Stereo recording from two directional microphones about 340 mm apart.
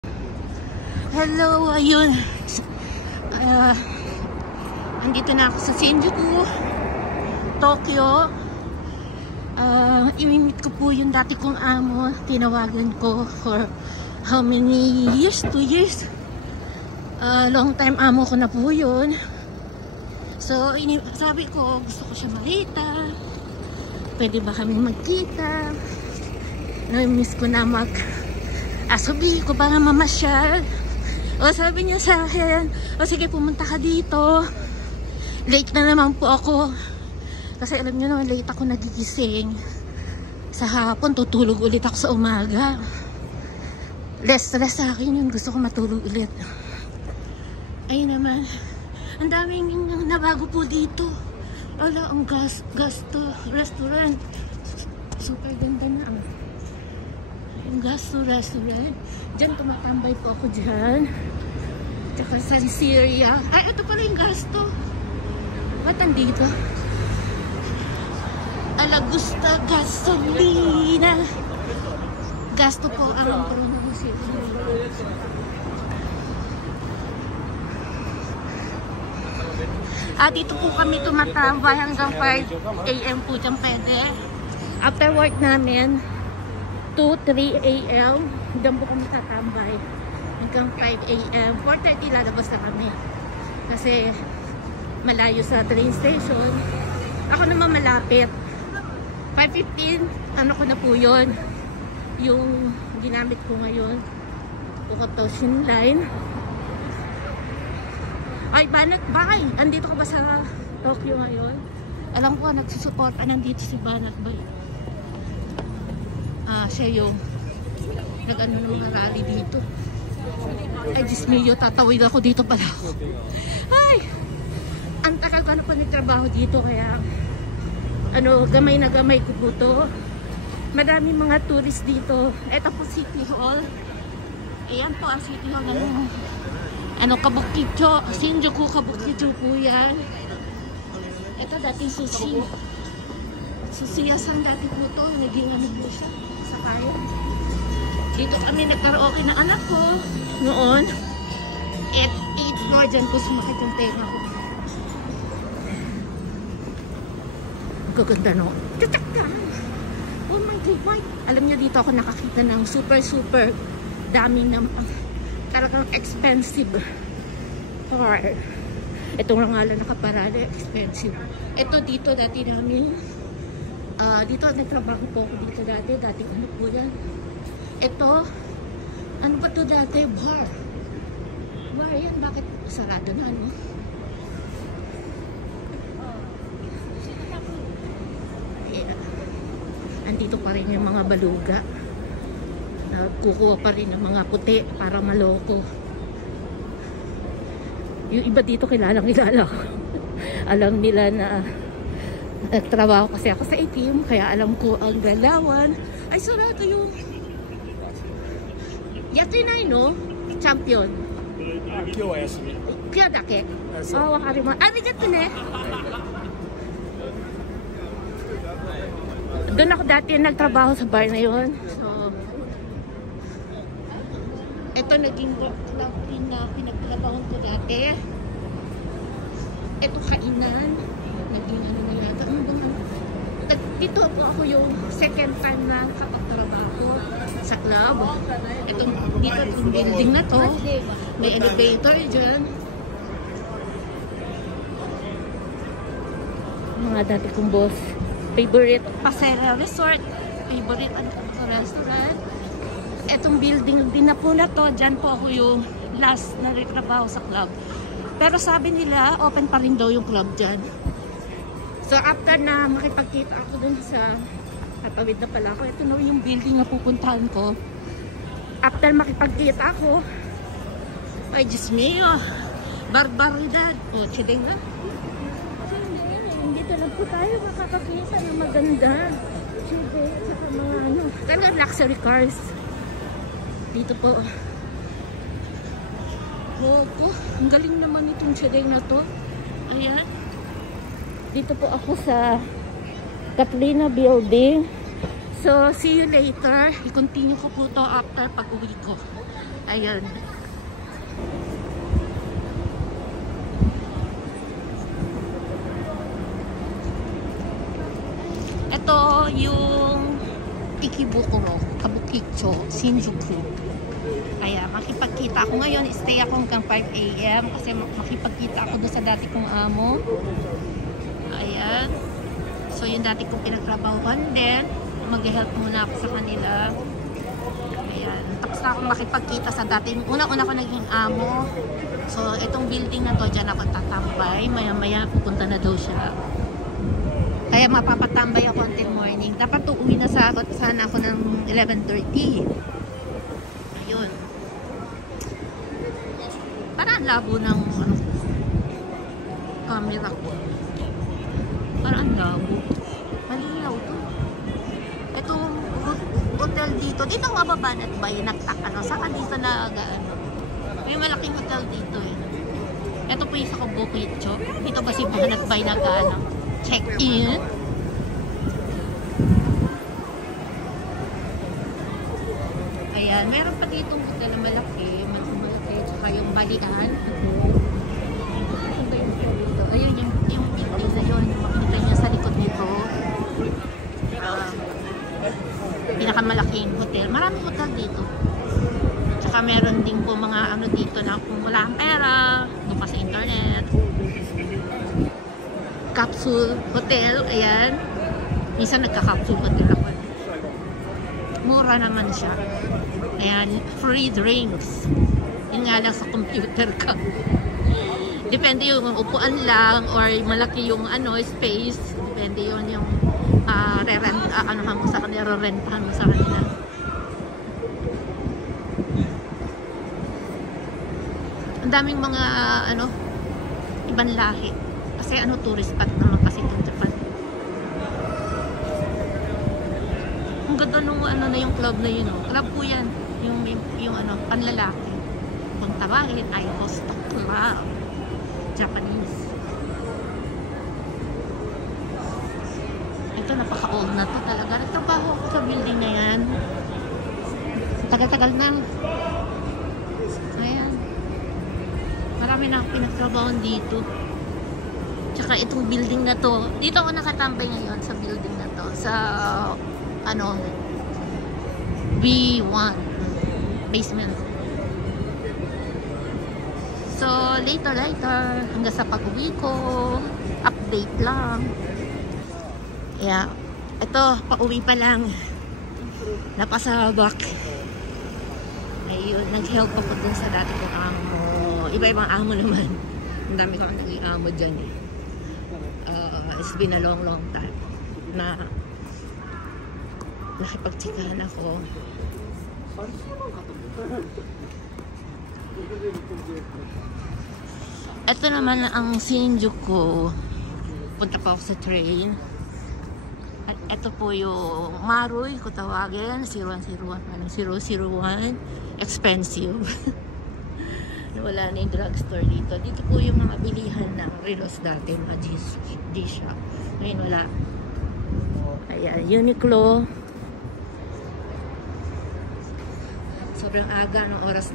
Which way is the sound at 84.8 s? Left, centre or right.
Left.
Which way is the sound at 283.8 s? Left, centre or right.
Left.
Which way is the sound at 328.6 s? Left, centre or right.
Centre.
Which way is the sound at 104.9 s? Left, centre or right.
Left.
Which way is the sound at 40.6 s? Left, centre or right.
Centre.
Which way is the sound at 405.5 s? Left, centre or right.
Centre.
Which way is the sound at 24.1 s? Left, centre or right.
Centre.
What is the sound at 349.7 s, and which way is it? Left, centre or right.
Speech, centre.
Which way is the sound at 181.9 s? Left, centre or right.
Left.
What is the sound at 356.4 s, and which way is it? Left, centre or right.
Speech, centre.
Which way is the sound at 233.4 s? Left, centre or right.
Left.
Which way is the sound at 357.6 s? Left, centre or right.
Centre.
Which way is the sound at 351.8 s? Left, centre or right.
Centre.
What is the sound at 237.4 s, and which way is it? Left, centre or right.
Speech, left.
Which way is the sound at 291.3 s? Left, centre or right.
Left.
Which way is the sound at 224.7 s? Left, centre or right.
Left.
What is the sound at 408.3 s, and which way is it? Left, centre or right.
Speech, centre.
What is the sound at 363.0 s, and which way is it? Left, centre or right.
Speech, centre.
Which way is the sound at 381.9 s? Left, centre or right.
Centre.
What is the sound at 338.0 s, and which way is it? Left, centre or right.
Speech, left.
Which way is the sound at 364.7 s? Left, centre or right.
Centre.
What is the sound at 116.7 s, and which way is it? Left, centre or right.
A woman's voice, left.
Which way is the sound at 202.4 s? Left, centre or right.
Left.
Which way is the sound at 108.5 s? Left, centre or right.
Left.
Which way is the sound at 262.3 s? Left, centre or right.
Left.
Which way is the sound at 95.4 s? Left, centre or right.
Left.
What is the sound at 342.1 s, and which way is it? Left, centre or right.
Speech, left.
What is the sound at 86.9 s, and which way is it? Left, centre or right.
Speech, left.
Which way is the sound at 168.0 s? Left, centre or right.
Left.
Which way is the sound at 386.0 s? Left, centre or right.
Centre.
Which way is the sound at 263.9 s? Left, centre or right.
Left.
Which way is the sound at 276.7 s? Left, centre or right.
Left.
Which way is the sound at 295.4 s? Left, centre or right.
Left.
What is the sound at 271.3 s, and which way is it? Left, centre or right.
A woman's voice, left.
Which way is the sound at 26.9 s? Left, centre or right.
Centre.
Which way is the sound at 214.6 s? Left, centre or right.
Left.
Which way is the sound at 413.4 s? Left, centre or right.
Centre.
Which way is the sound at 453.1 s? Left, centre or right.
Centre.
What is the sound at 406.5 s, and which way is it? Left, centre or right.
Speech, centre.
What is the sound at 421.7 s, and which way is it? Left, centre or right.
Speech, centre.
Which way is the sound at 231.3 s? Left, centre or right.
Left.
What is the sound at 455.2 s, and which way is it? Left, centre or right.
A woman's voice, centre.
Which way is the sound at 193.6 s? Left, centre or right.
Left.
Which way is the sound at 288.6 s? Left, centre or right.
Left.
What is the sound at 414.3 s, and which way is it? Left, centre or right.
Speech, centre.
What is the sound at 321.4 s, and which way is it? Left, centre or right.
Oink, centre.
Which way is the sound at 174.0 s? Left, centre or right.
Left.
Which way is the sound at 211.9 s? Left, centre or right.
Centre.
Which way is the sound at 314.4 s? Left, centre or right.
Centre.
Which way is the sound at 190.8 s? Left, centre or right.
Left.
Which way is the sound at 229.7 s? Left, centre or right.
Left.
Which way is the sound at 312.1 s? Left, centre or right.
Left.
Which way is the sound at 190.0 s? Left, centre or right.
Left.